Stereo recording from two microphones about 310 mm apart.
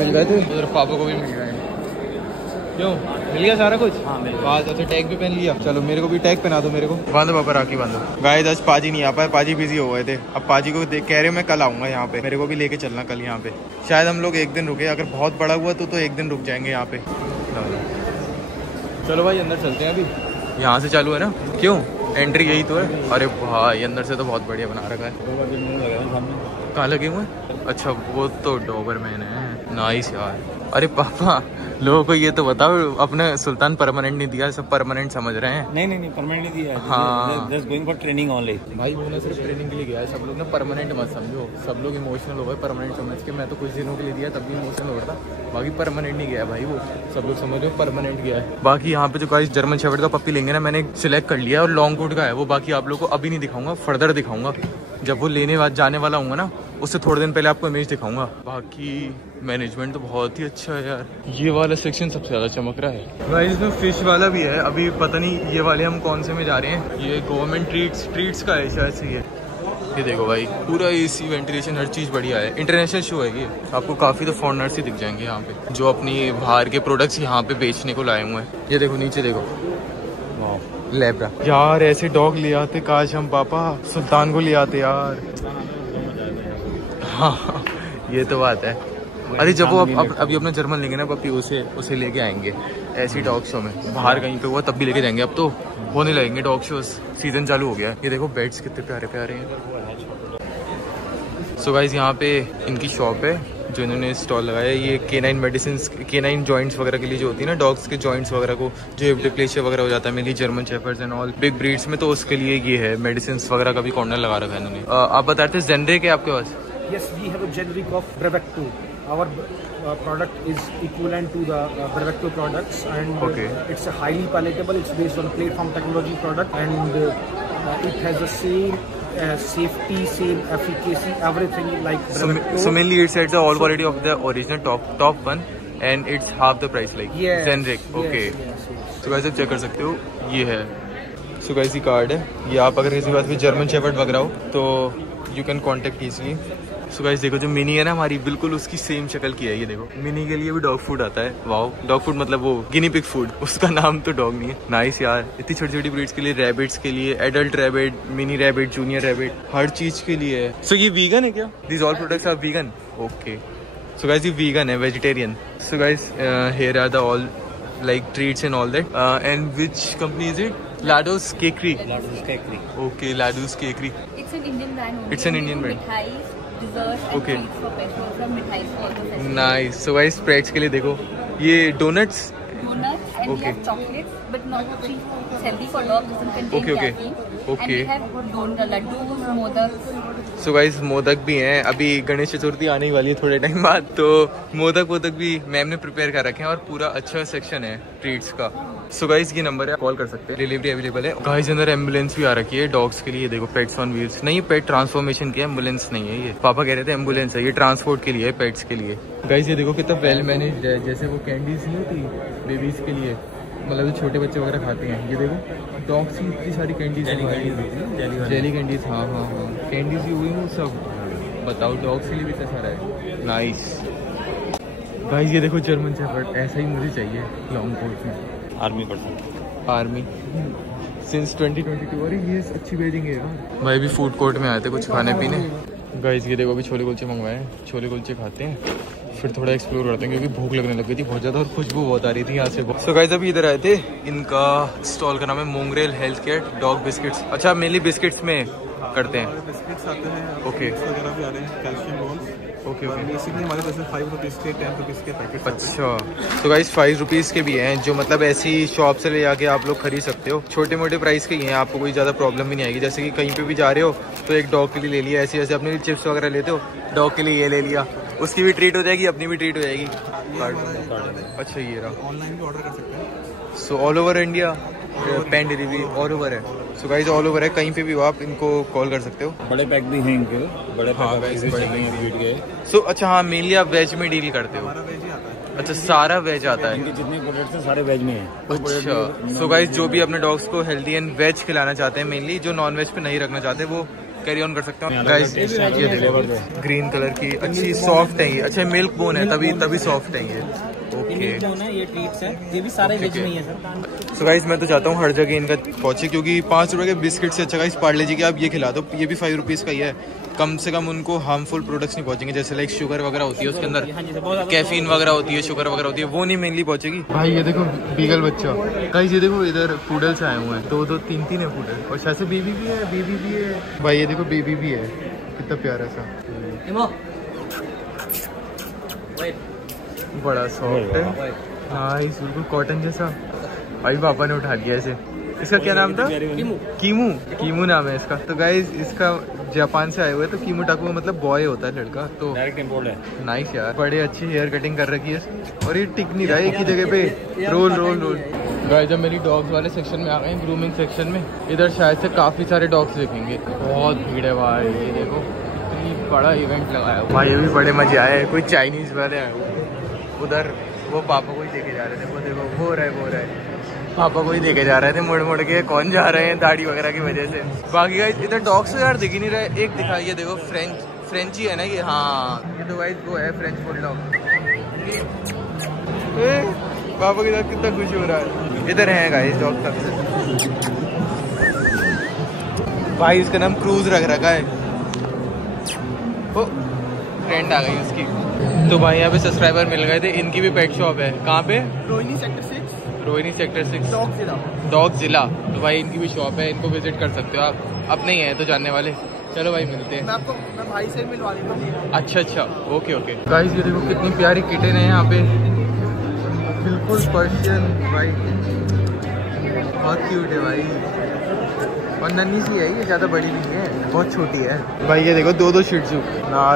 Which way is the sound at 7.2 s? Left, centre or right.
Centre.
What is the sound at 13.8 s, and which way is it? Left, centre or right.
A man's voice, centre.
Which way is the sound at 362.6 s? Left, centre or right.
Centre.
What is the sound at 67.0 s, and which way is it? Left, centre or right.
Speech, centre.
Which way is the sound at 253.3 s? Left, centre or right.
Centre.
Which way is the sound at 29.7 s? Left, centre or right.
Centre.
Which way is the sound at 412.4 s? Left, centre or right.
Centre.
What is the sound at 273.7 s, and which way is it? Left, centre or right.
A man's voice, centre.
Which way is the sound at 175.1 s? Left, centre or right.
Centre.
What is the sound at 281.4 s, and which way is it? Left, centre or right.
Speech, centre.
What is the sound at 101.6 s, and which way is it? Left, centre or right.
A man's voice, centre.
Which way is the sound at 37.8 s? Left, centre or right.
Right.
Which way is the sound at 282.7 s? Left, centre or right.
Centre.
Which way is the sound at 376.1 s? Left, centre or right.
Centre.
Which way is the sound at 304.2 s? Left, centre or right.
Centre.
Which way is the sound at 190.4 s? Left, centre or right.
Centre.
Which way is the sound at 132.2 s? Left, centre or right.
Centre.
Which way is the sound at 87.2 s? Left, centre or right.
Centre.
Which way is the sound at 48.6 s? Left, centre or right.
Centre.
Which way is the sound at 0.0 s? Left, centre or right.
Centre.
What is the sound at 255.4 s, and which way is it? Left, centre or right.
Speech, centre.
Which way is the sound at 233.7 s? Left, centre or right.
Centre.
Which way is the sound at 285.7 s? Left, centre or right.
Centre.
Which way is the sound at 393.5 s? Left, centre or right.
Centre.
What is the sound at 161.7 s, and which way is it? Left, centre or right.
A man's voice, centre.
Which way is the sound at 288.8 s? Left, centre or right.
Centre.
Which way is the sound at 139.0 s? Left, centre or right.
Centre.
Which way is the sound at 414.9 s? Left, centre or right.
Centre.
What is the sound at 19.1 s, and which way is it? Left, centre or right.
Speech, centre.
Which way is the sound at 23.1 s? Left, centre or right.
Centre.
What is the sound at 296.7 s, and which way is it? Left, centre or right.
Speech, centre.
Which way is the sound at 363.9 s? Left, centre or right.
Centre.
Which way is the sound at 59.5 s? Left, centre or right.
Centre.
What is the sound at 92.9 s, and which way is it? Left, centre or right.
A man's voice, centre.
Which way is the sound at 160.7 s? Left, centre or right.
Centre.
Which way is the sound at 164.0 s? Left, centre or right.
Centre.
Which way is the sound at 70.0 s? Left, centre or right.
Centre.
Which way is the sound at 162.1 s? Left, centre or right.
Centre.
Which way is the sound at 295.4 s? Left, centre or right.
Centre.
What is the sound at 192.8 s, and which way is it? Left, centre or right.
Speech, centre.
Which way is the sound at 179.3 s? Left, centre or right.
Centre.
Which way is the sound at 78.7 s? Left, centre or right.
Centre.